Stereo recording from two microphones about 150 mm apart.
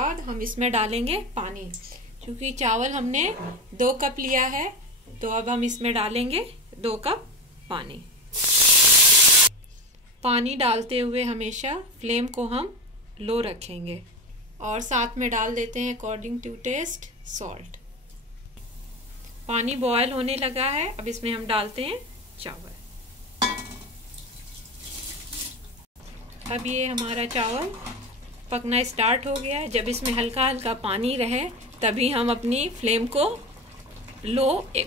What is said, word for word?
बाद हम इसमें डालेंगे पानी। क्योंकि चावल हमने दो कप लिया है तो अब हम इसमें डालेंगे दो कप पानी। पानी डालते हुए हमेशा फ्लेम को हम लो रखेंगे और साथ में डाल देते हैं अकॉर्डिंग टू टेस्ट सॉल्ट। पानी बॉयल होने लगा है, अब इसमें हम डालते हैं चावल। अब ये हमारा चावल पकना स्टार्ट हो गया है। जब इसमें हल्का हल्का पानी रहे तभी हम अपनी फ्लेम को लो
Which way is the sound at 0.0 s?
65° right (ahead or behind).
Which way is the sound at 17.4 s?
55° right (ahead or behind).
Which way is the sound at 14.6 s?
55° right (ahead or behind).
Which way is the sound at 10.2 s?
45° right (ahead or behind).